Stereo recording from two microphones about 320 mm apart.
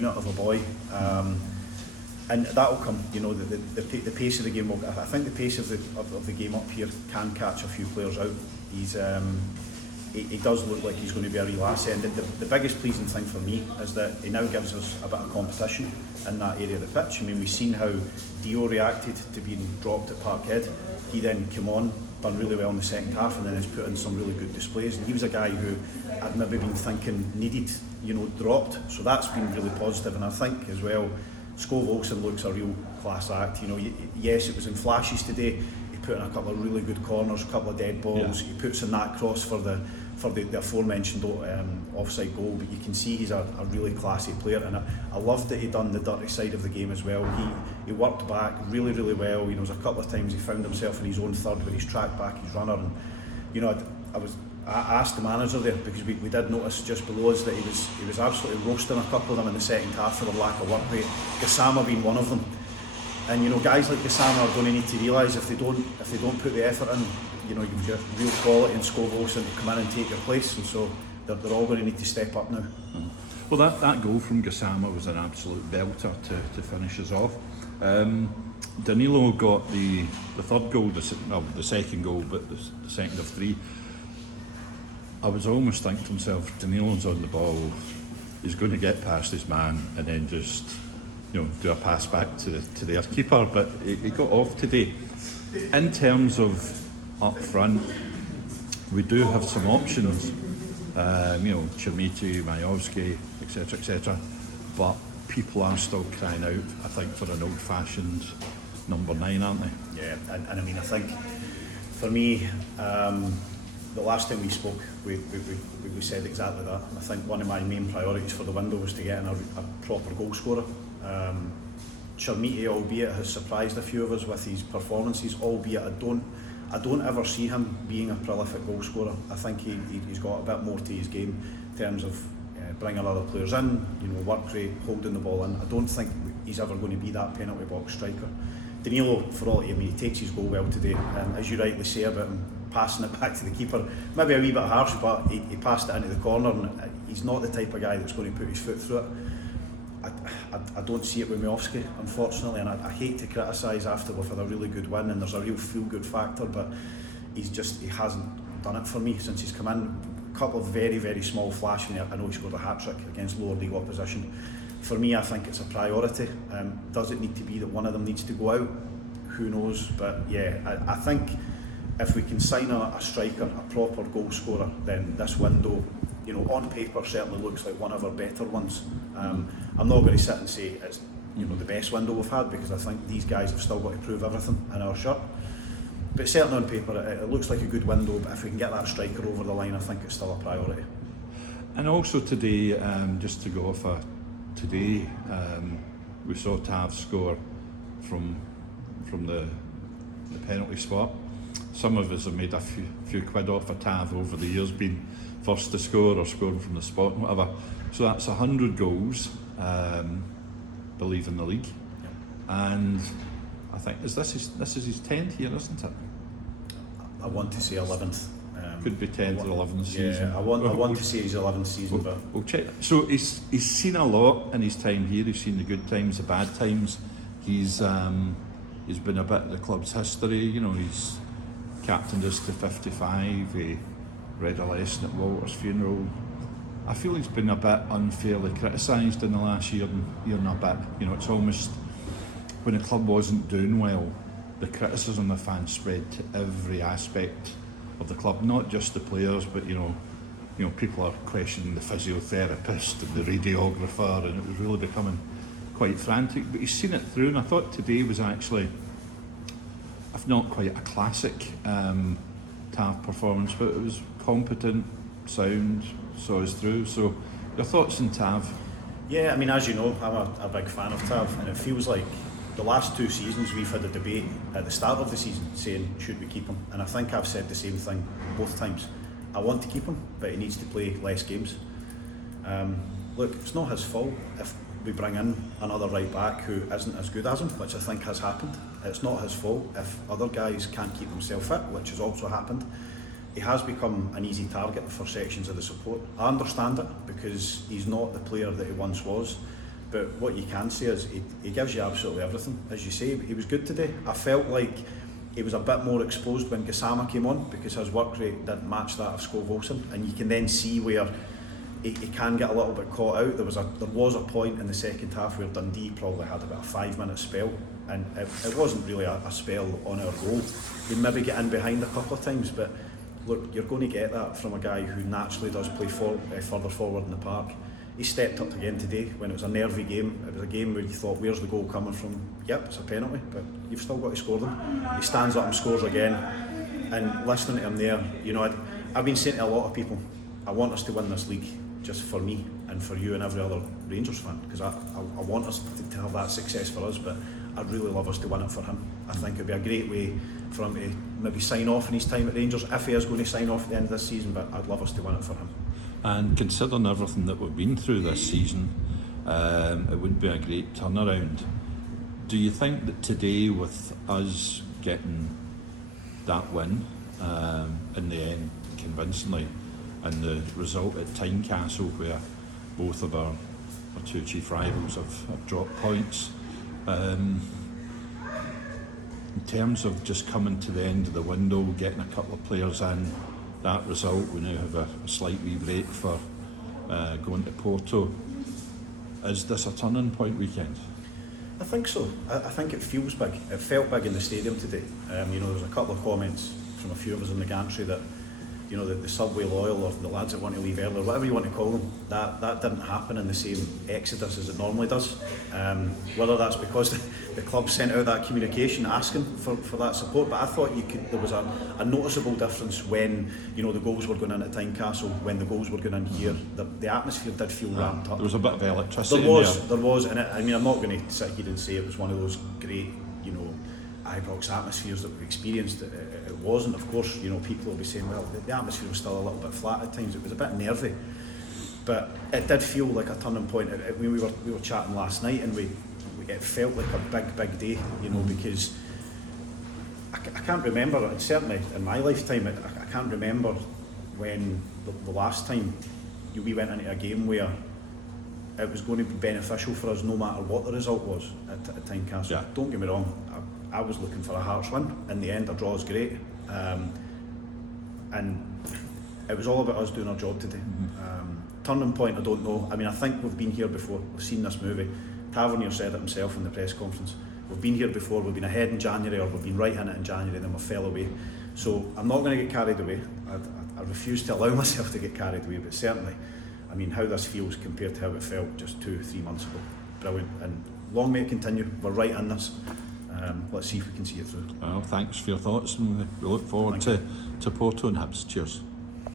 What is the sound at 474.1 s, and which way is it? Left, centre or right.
A man's voice, centre.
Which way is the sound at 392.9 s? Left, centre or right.
Centre.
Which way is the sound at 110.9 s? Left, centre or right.
Centre.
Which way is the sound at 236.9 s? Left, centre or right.
Right.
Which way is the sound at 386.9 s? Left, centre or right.
Right.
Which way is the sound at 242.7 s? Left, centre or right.
Right.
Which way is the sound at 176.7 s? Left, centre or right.
Centre.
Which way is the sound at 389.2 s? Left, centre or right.
Right.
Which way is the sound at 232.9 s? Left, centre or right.
Right.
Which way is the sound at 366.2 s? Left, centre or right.
Right.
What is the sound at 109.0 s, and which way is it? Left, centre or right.
Speech, right.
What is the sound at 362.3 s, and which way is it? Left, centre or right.
A man's voice, right.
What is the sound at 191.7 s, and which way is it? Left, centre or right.
Speech, right.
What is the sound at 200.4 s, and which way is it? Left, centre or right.
Speech, right.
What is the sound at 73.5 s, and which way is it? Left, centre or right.
Speech, right.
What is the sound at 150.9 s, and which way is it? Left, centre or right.
Speech, centre.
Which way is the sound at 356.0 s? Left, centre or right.
Centre.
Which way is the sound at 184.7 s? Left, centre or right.
Centre.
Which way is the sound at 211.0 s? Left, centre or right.
Right.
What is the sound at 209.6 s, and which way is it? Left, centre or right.
Mantra, right.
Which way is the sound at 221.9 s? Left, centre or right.
Right.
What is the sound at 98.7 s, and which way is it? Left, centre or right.
Speech, right.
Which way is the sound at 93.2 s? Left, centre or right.
Right.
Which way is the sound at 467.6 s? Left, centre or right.
Centre.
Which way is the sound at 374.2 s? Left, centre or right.
Right.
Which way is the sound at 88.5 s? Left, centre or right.
Right.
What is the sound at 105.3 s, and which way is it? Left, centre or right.
Speech, right.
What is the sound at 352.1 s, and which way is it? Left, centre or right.
A man's voice, centre.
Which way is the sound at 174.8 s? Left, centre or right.
Centre.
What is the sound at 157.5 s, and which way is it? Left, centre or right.
Speech, centre.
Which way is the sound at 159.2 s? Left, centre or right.
Centre.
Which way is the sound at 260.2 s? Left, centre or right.
Right.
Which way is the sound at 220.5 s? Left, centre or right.
Centre.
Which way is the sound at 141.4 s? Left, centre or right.
Centre.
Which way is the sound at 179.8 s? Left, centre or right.
Centre.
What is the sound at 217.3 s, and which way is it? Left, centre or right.
A man's voice, centre.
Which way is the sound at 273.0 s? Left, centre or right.
Centre.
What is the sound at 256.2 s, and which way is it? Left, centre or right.
Speech, right.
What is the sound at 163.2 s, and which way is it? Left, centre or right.
Speech, centre.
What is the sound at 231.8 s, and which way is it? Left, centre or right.
A man's voice, right.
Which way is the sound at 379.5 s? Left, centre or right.
Right.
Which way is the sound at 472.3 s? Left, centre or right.
Centre.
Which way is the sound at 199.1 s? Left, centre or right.
Right.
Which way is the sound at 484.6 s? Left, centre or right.
Right.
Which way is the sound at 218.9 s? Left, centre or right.
Right.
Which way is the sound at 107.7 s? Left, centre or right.
Right.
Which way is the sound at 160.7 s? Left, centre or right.
Centre.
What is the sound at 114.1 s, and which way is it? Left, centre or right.
A man's voice, centre.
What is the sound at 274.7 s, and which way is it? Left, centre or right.
A man's voice, centre.